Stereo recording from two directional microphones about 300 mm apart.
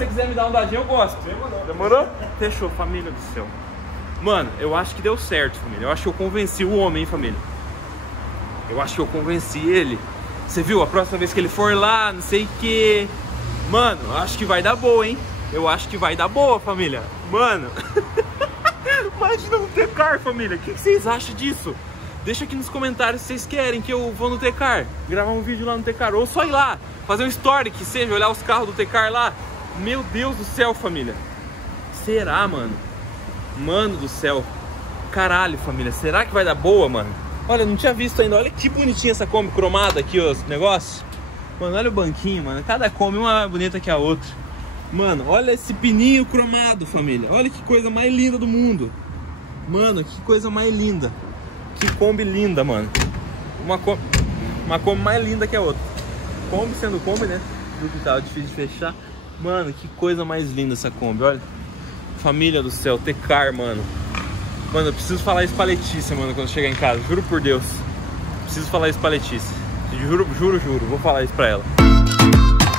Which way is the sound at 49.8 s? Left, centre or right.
Centre.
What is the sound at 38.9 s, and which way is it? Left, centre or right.
Speech, centre.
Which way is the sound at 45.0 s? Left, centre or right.
Centre.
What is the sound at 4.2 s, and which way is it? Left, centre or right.
Speech, centre.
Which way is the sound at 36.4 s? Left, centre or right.
Centre.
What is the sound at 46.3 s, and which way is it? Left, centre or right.
Speech, right.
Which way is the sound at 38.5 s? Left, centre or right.
Right.